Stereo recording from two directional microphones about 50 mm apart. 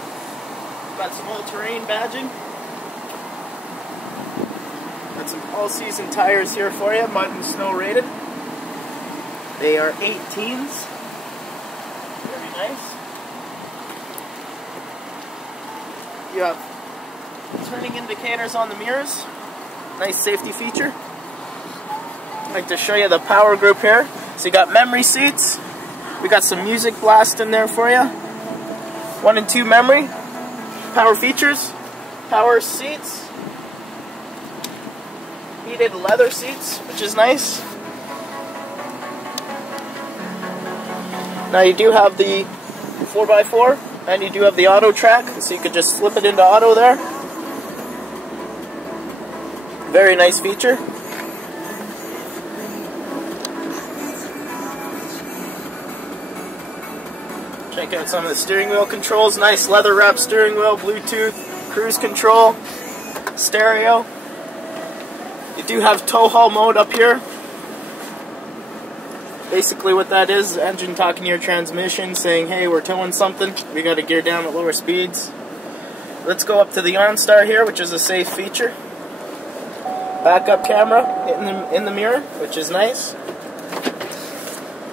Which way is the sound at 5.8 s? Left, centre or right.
Left.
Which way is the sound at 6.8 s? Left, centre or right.
Left.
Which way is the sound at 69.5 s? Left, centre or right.
Right.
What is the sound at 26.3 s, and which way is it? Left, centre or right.
Speech, right.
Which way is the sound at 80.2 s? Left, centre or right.
Right.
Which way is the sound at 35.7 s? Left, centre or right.
Centre.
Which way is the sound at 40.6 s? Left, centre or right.
Right.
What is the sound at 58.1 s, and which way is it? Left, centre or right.
Speech, right.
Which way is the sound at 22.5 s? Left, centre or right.
Right.